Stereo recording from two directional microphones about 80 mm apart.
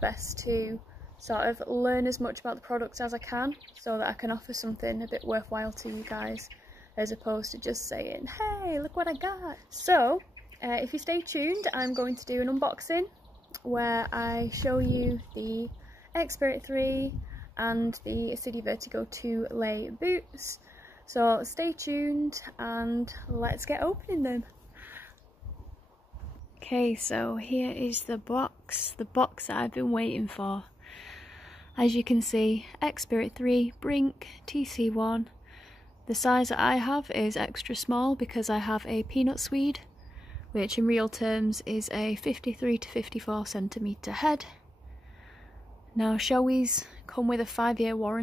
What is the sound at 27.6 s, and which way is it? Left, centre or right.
Speech, centre.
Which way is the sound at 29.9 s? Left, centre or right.
Centre.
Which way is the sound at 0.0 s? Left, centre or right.
Right.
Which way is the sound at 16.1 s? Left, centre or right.
Right.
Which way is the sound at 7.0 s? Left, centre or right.
Right.